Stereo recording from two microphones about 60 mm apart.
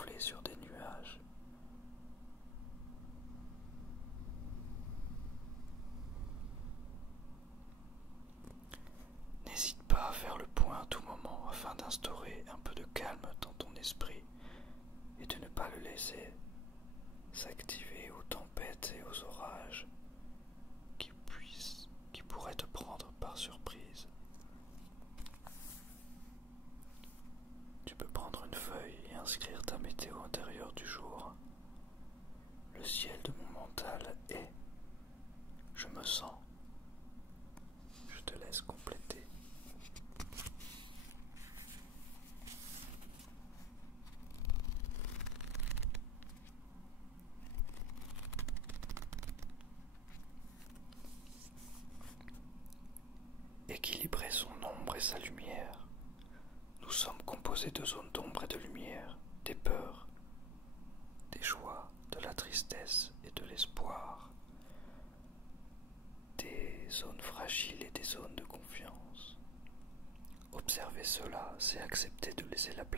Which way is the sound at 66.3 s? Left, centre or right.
Left.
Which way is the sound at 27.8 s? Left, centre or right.
Right.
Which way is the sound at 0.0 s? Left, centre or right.
Left.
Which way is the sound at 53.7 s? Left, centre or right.
Right.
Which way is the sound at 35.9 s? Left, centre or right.
Centre.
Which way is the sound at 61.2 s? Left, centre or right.
Right.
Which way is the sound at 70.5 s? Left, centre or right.
Right.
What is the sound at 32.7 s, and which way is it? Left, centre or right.
Whispering, left.